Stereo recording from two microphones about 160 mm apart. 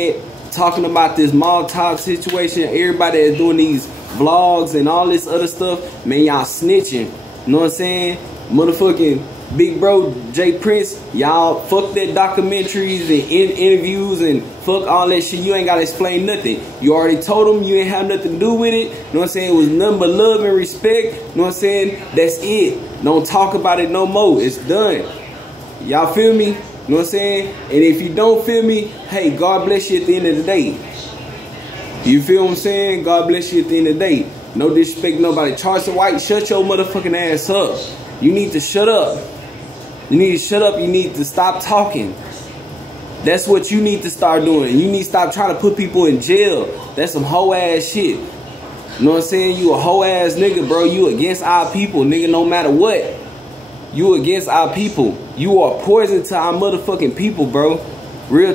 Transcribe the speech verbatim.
talking about this mob top situation. Everybody is doing these vlogs and all this other stuff. Man, y'all snitching. You know what I'm saying? Motherfucking big bro Jay Prince, y'all fuck that documentaries and in interviews and fuck all that shit. You ain't gotta explain nothing. You already told them you ain't have nothing to do with it. You know what I'm saying? It was nothing but love and respect. You know what I'm saying? That's it. Don't talk about it no more. It's done. Y'all feel me? You know what I'm saying? And if you don't feel me, hey, God bless you at the end of the day. You feel what I'm saying? God bless you at the end of the day. No disrespect nobody. Charleston White, shut your motherfucking ass up. You need to shut up. You need to shut up. You need to stop talking. That's what you need to start doing. You need to stop trying to put people in jail. That's some hoe ass shit. You know what I'm saying? You a hoe ass nigga, bro. You against our people, nigga, no matter what. You against our people. You are poison to our motherfucking people, bro. Real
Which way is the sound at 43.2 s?
15° left (ahead or behind).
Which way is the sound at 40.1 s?
15° left (ahead or behind).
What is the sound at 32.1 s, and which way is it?
A man's voice, 20° left (ahead or behind).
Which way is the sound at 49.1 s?
20° left (ahead or behind).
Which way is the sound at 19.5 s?
15° left (ahead or behind).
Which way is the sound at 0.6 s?
15° left (ahead or behind).